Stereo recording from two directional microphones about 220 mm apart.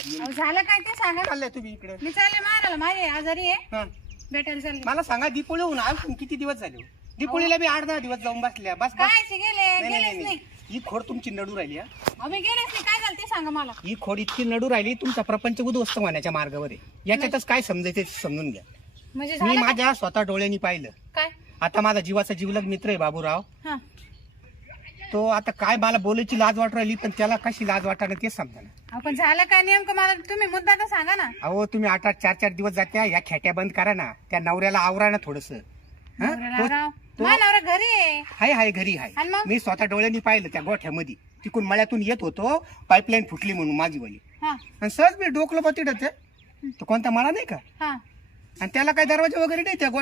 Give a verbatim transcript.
झालं काय ते सांगा. चालले तुम्ही इकडे? मी चालले मारायला, माझे आजारी आहे, भेटायला चालले. मला सांगा दीपोळी होऊन आज किती दिवस झाले? दीपोळीला बी आठ दहा दिवस जाऊन बसल्या. बस काय गेले गेलेच नाही. ही खोड तुमची नडू राहिली. आम्ही गेलेच नाही. काय झालं ते सांगा मला. ही खोड इतकी नडू राहिली, तुमचा प्रपंच उद्ध्वस्त होण्याच्या मार्गावर आहे. याच्यातच काय समजायचं समजून घ्या. म्हणजे मी माझ्या स्वतः डोळ्यांनी पाहिलं. काय? आता माझा जीवाचा जीवलग मित्र आहे बाबूराव, तो आता काय मला बोलायची लाज वाटू राहिली, पण त्याला कशी लाज वाटणार तेच समजा ना. आपण झालं काय नेमकं मला तुम्ही मुद्दा तर सांगा ना. अहो तुम्ही आठ आठ चार चार दिवस जात्या, या खेट्या बंद करा ना. त्या नवऱ्याला आवरा ना थोडस. घरी हाय हाय घरी हाय. मी स्वतः डोळ्यांनी पाहिलं त्या गोठ्यामध्ये. तिकून मळ्यातून येत होतो, पाईपलाईन फुटली म्हणून माझी वाली, आणि सहज मी डोकलं बतिडत. तो कोणता मळा नाही का, आणि त्याला काही दरवाजा वगैरे नाही त्या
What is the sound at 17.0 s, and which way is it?
A man's voice, 5° right (ahead or behind).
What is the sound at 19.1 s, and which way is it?
A woman's voice, 15° left (ahead or behind).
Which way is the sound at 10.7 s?
Centre (ahead or behind).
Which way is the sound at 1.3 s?
Centre (ahead or behind).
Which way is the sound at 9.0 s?
15° left (ahead or behind).